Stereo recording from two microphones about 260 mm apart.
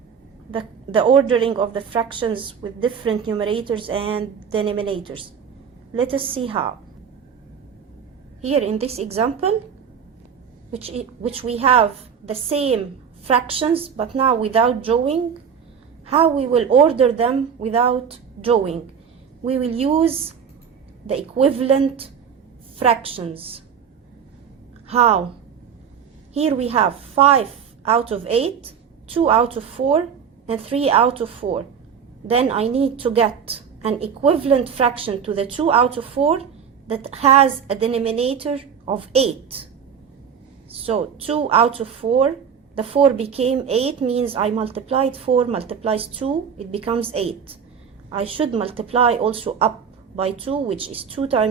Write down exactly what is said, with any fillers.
the, the ordering of the fractions with different numerators and denominators. Let us see how. Here in this example, which, which we have the same fractions but now without drawing, how we will order them without drawing. We will use the equivalent fractions. How? Here we have five out of eight, two out of four, and three out of four. Then I need to get an equivalent fraction to the two out of four that has a denominator of eight. So two out of four, the four became eight, means I multiplied four multiplies two, it becomes eight. I should multiply also up by two, which is two times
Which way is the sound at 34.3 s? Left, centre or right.
Right.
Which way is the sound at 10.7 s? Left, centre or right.
Right.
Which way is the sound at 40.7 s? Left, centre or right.
Right.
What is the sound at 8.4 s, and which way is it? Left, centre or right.
A woman's voice, right.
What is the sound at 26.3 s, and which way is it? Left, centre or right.
A woman's voice, right.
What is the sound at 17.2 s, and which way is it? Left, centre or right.
A woman's voice, right.